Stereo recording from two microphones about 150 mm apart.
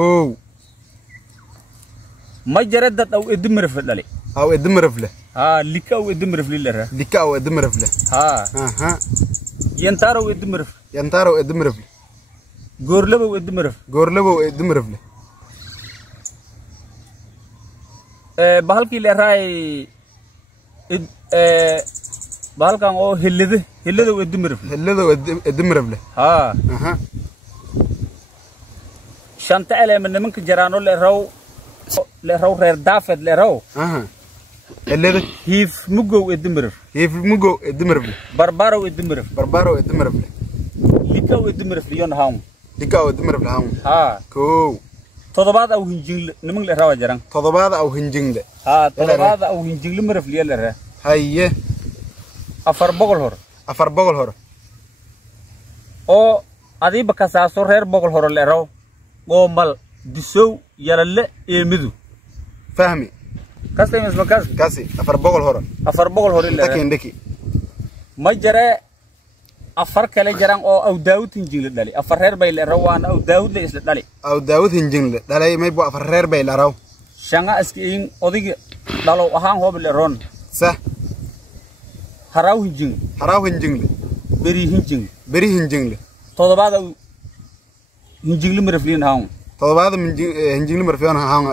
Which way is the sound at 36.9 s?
10° left (ahead or behind).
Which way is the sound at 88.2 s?
20° right (ahead or behind).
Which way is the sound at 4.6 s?
5° left (ahead or behind).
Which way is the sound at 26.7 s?
5° left (ahead or behind).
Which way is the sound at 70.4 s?
20° right (ahead or behind).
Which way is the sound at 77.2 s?
20° right (ahead or behind).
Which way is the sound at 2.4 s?
20° right (ahead or behind).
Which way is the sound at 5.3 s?
20° right (ahead or behind).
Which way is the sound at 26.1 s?
20° right (ahead or behind).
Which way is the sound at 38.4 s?
20° right (ahead or behind).